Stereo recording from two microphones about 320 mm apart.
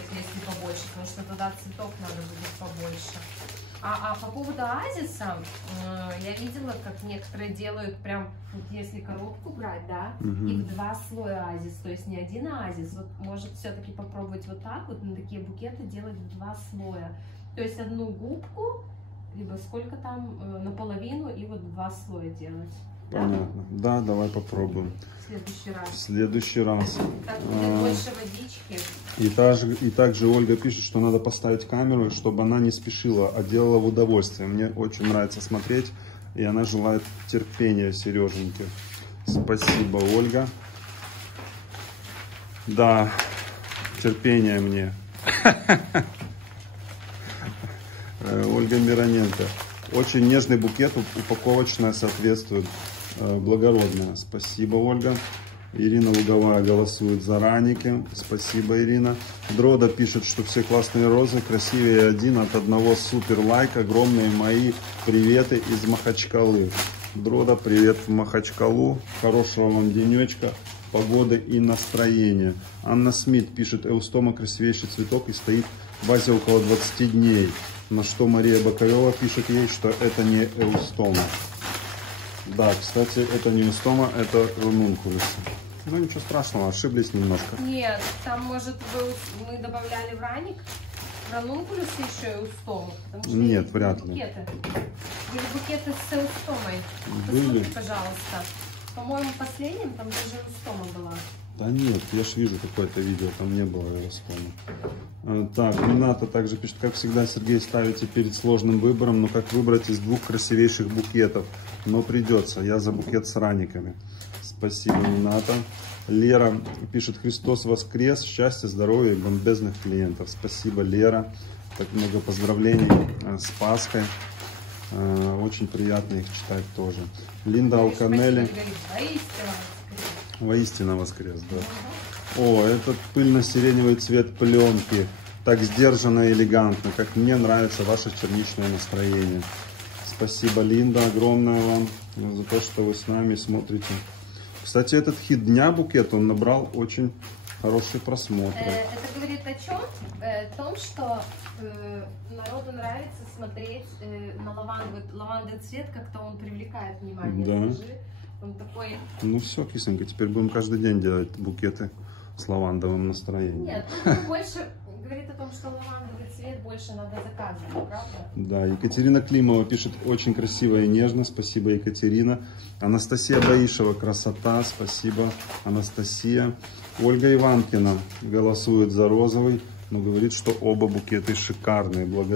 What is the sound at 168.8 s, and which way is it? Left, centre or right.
Speech, centre.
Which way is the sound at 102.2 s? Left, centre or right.
Centre.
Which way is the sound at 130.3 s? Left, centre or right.
Centre.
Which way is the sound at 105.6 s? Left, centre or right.
Centre.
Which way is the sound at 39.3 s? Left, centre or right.
Centre.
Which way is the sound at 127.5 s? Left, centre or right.
Centre.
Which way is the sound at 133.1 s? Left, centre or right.
Centre.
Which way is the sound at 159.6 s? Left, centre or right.
Centre.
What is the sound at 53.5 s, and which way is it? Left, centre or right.
Speech, centre.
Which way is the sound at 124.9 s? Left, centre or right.
Left.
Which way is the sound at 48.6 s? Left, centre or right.
Centre.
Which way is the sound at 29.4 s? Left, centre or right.
Centre.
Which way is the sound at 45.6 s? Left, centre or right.
Centre.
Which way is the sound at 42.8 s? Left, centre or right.
Centre.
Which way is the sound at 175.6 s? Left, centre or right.
Centre.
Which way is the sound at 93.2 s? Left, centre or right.
Centre.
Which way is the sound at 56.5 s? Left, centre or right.
Centre.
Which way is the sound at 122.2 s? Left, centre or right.
Centre.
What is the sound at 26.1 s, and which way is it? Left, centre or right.
Speech, centre.